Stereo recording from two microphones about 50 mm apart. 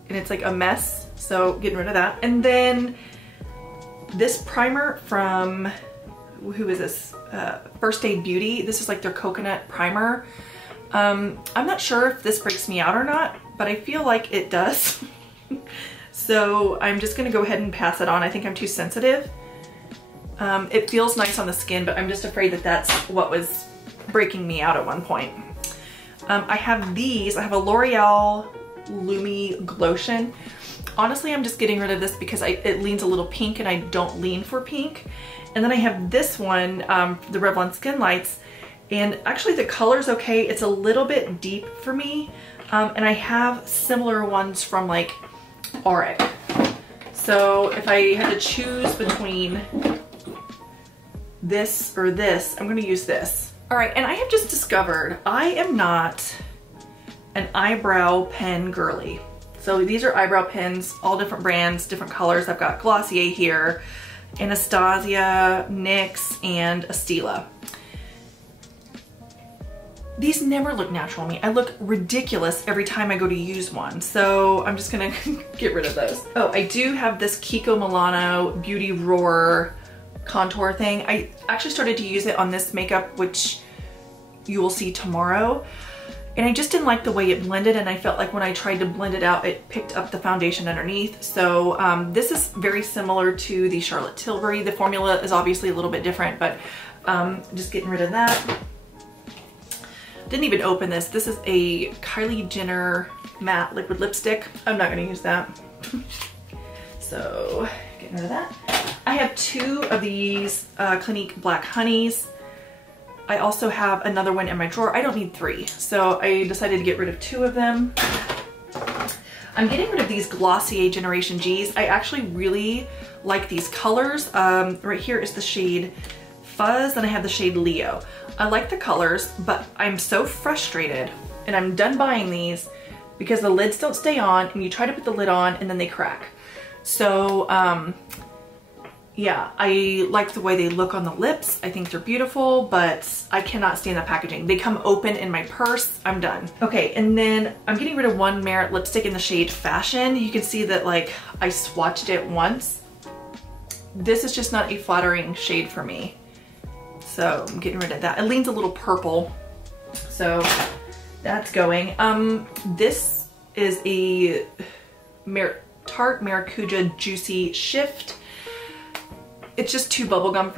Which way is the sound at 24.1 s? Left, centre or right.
Centre.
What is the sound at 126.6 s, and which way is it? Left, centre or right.
Speech, centre.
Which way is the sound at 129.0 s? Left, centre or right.
Centre.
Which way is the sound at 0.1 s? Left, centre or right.
Centre.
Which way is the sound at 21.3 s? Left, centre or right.
Centre.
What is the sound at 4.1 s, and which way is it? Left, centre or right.
Speech, centre.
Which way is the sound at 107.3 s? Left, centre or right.
Centre.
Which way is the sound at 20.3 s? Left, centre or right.
Centre.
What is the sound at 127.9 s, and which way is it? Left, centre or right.
Music, centre.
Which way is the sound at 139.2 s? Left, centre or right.
Centre.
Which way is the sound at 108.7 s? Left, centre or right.
Left.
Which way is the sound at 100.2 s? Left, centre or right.
Centre.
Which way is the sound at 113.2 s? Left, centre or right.
Centre.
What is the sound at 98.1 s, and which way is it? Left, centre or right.
Speech, left.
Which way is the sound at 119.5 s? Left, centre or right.
Left.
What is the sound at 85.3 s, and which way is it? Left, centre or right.
Speech, centre.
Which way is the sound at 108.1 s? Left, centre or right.
Centre.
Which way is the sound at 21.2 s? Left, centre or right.
Centre.